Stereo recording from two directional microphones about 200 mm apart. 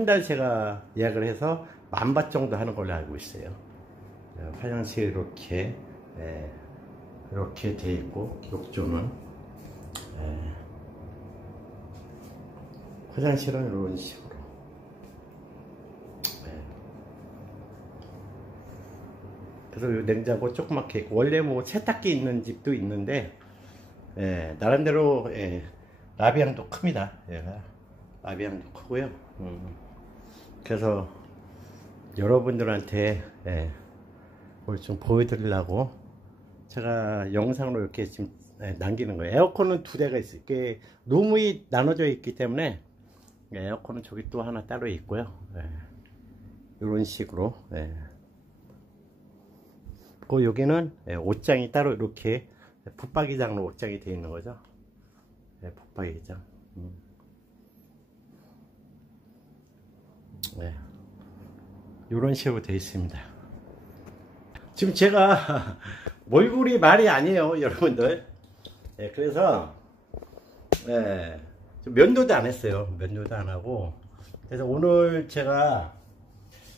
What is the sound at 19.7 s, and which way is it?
Speech, 10° right (ahead or behind).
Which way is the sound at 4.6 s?
10° right (ahead or behind).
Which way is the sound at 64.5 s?
Centre (ahead or behind).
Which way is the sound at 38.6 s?
10° right (ahead or behind).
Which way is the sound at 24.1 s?
5° left (ahead or behind).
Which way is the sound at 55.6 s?
15° right (ahead or behind).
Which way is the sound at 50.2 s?
20° right (ahead or behind).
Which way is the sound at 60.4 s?
20° right (ahead or behind).